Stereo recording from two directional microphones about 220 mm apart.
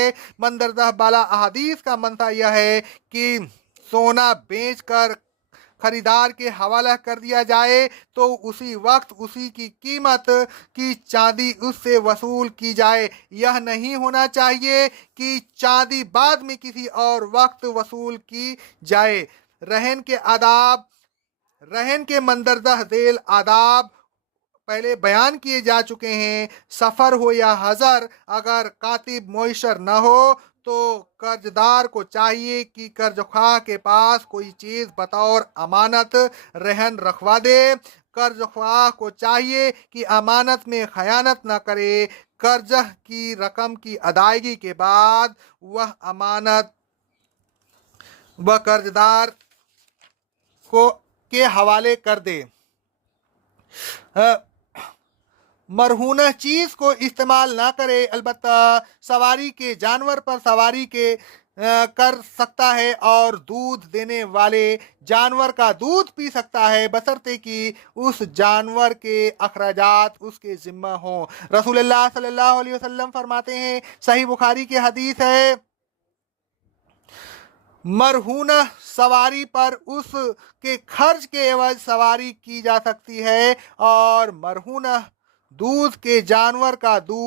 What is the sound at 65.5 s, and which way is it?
Speech, 45° right (ahead or behind).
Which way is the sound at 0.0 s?
50° right (ahead or behind).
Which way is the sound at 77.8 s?
40° right (ahead or behind).